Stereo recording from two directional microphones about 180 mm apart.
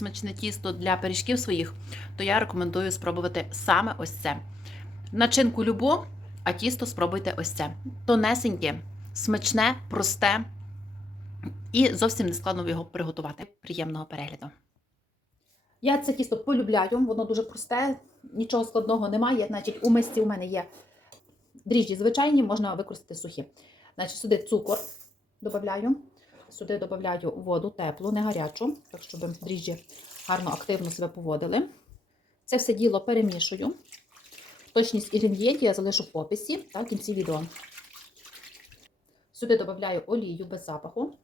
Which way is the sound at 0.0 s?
Centre (ahead or behind).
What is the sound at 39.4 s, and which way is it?
Speech, 25° left (ahead or behind).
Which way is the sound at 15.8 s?
25° left (ahead or behind).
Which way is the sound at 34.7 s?
25° left (ahead or behind).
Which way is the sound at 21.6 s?
25° left (ahead or behind).